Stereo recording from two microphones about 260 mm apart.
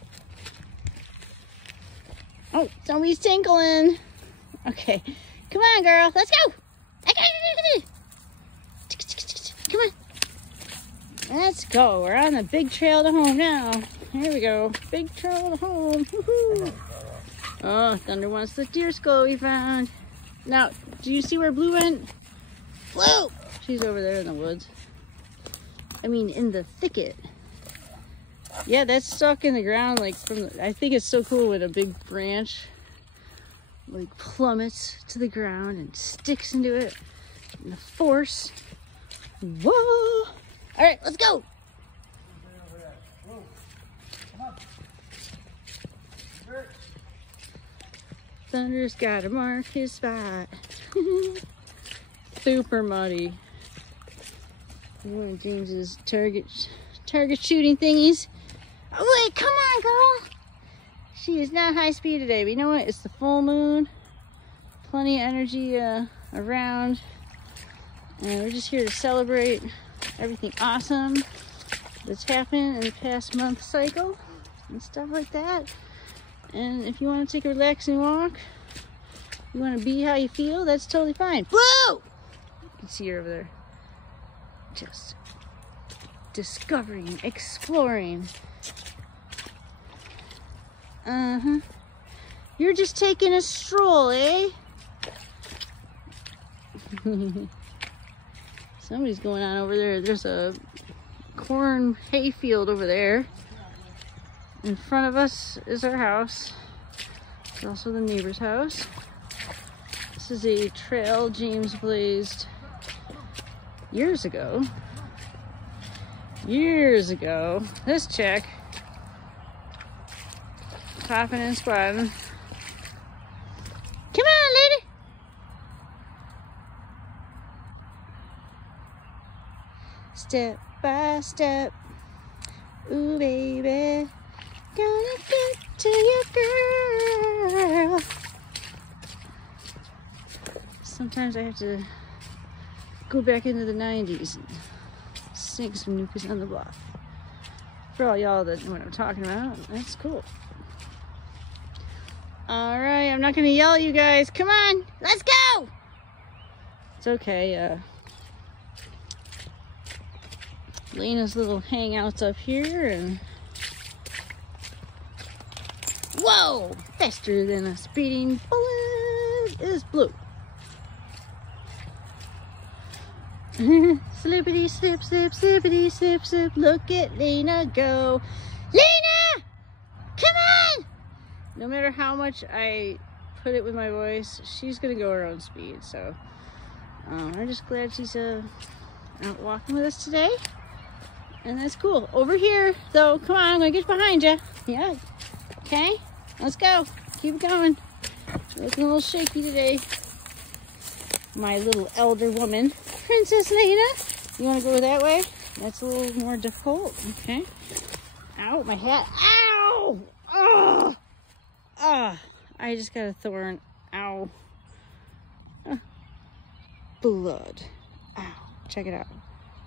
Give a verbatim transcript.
Oh, somebody's tinkling. Okay, come on, girl. Let's go. Come on. Let's go. We're on the big trail to home now. Here we go. Big trail to home. Woohoo. Oh, Thunder wants the deer skull we found. Now, do you see where Blue went? Blue! She's over there in the woods. I mean, in the thicket. Yeah, that's stuck in the ground. Like from the, I think it's so cool when a big branch like plummets to the ground and sticks into it. And the force. Whoa! All right, let's go. Thunder's gotta mark his spot. Super muddy. One of James's target target shooting thingies. Oh wait, come on, girl. She is not high speed today, but you know what? It's the full moon. Plenty of energy uh, around. And we're just here to celebrate everything awesome that's happened in the past month cycle and stuff like that. And if you want to take a relaxing walk, you want to be how you feel, that's totally fine. Blue! You can see her over there. Just discovering, exploring. Uh-huh. You're just taking a stroll, eh? Somebody's going on over there. There's a corn hay field over there. In front of us is our house. It's also the neighbor's house. This is a trail James blazed years ago. Years ago. This chick. Popping and squatting. Come on, lady. Step by step. Ooh, baby. Gonna get to you, girl. Sometimes I have to go back into the nineties and sing some New Kids on the Block. For all y'all that know what I'm talking about, that's cool. Alright, I'm not gonna yell at you guys. Come on, let's go! It's okay, uh... Lena's little hangouts up here, and... Whoa! Faster than a speeding bullet is Blue. Slippity slip, slip, slippity slip, slip. Look at Lena go. Lena! Come on! No matter how much I put it with my voice, she's gonna go her own speed. So um, I'm just glad she's uh, out walking with us today. And that's cool. Over here, though, come on, I'm gonna get behind you. Yeah. Okay, let's go. Keep going. Looking a little shaky today. My little elder woman, Princess Lena. You want to go that way? That's a little more difficult. Okay. Ow, my hat. Ow! Ugh! Ah! I just got a thorn. Ow. Uh. Blood. Ow. Check it out.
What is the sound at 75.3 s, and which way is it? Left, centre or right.
Speech, centre.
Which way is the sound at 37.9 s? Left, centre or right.
Left.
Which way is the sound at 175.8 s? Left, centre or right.
Centre.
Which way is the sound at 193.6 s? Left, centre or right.
Left.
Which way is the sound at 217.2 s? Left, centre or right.
Centre.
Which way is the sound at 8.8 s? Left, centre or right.
Centre.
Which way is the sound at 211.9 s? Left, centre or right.
Left.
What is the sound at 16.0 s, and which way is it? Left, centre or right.
Speech, centre.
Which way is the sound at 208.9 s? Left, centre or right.
Centre.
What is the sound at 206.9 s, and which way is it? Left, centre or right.
Speech, centre.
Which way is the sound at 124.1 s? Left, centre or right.
Centre.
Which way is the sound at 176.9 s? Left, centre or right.
Centre.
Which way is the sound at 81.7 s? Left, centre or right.
Centre.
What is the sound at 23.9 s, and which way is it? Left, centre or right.
Speech, left.